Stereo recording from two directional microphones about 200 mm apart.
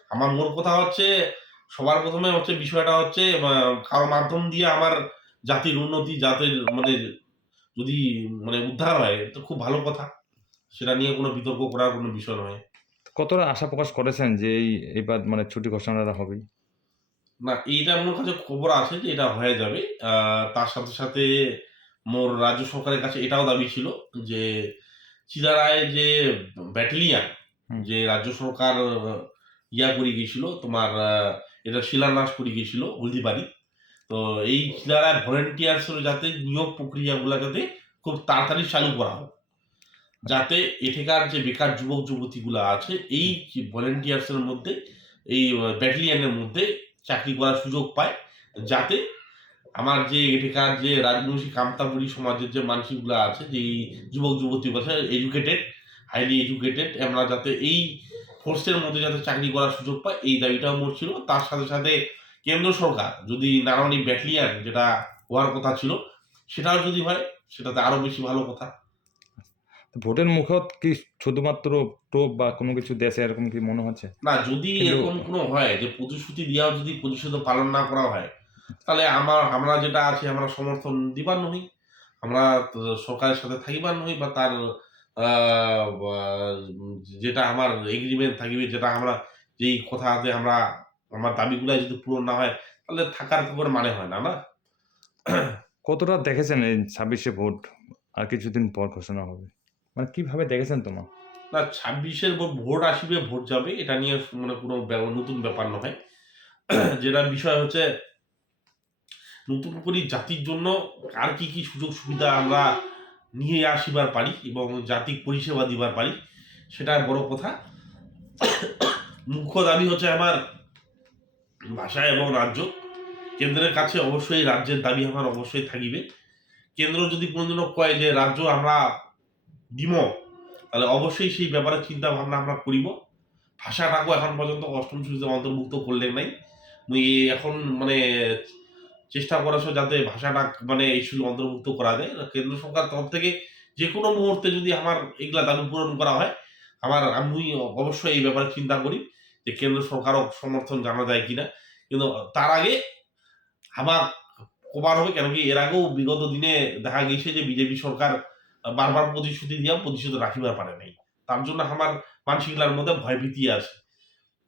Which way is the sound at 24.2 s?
5° left (ahead or behind).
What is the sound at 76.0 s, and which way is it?
Speech, 5° left (ahead or behind).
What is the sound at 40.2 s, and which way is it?
Speech, centre (ahead or behind).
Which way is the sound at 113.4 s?
5° left (ahead or behind).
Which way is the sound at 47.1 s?
Centre (ahead or behind).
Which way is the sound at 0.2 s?
Centre (ahead or behind).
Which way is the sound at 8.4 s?
Centre (ahead or behind).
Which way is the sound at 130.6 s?
5° left (ahead or behind).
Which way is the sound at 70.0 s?
60° left (ahead or behind).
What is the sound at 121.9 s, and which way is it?
Speech, 5° left (ahead or behind).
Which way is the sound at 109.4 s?
5° left (ahead or behind).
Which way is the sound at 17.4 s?
Centre (ahead or behind).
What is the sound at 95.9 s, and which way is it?
Speech, 45° left (ahead or behind).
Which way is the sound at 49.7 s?
Centre (ahead or behind).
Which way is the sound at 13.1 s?
55° left (ahead or behind).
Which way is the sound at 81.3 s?
5° left (ahead or behind).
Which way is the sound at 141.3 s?
5° left (ahead or behind).